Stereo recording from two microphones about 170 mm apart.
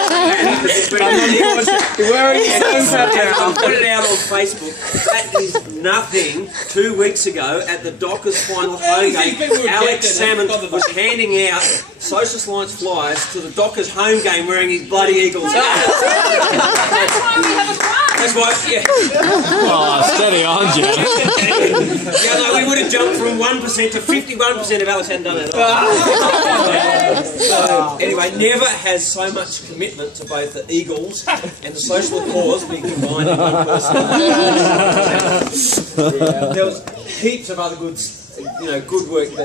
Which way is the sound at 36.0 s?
40° right (ahead or behind).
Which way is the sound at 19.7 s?
40° right (ahead or behind).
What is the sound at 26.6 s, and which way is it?
Speech, 45° right (ahead or behind).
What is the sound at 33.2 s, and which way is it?
Speech, 45° right (ahead or behind).